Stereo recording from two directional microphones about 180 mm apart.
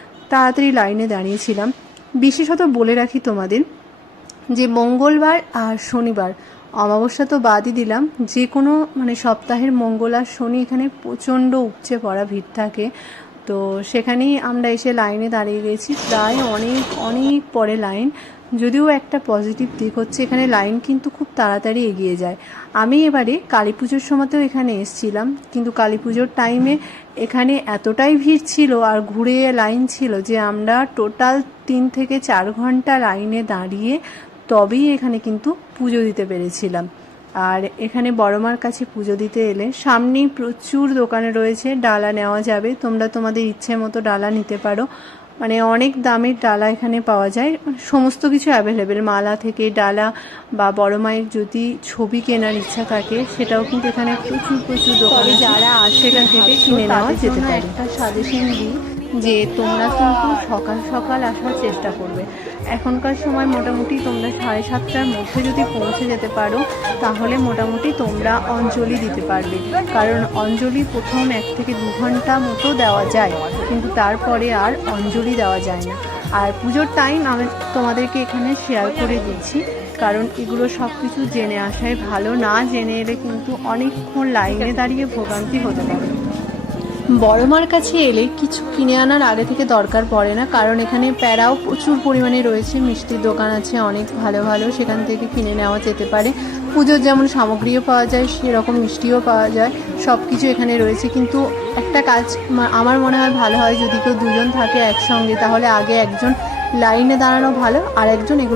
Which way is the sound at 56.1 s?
10° left (ahead or behind).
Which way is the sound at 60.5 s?
10° left (ahead or behind).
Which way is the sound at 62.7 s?
10° left (ahead or behind).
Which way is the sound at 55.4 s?
20° left (ahead or behind).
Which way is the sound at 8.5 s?
Centre (ahead or behind).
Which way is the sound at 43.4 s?
15° left (ahead or behind).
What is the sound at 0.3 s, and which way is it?
Speech, 15° left (ahead or behind).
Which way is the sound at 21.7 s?
15° left (ahead or behind).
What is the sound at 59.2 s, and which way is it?
Speech, 50° left (ahead or behind).